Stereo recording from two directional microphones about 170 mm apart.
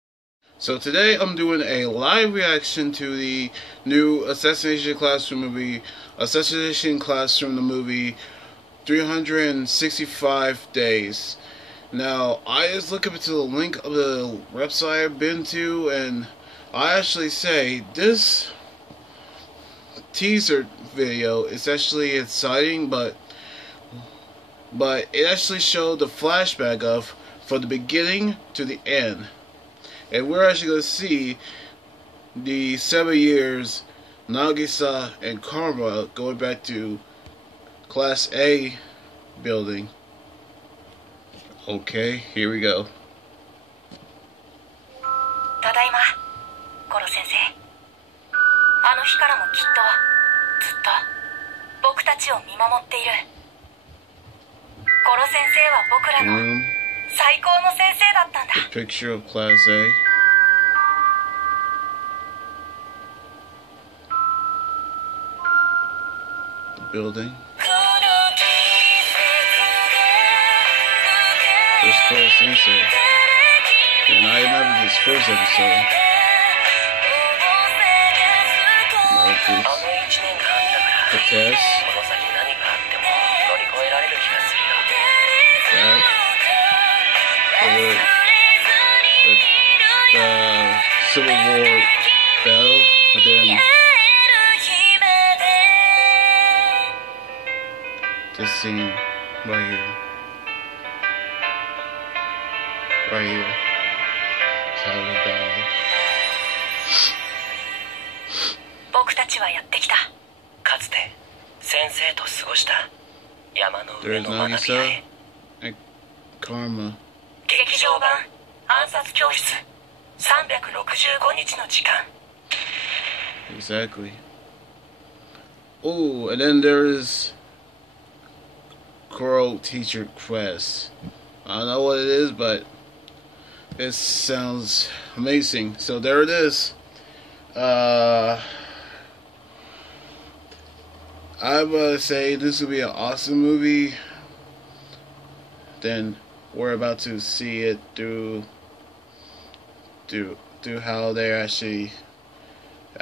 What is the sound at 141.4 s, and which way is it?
Speech, 5° right (ahead or behind).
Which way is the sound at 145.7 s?
5° right (ahead or behind).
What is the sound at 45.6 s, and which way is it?
Speech, 50° right (ahead or behind).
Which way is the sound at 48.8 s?
55° right (ahead or behind).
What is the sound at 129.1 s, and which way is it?
Speech, 5° right (ahead or behind).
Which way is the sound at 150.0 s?
5° right (ahead or behind).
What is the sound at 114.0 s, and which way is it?
Speech, 5° right (ahead or behind).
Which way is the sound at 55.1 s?
55° right (ahead or behind).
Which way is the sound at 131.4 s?
5° right (ahead or behind).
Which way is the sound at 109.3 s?
50° right (ahead or behind).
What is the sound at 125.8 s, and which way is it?
Speech, 10° right (ahead or behind).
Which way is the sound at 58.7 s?
5° right (ahead or behind).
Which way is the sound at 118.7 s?
50° right (ahead or behind).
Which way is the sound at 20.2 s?
Centre (ahead or behind).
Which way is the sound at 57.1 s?
55° right (ahead or behind).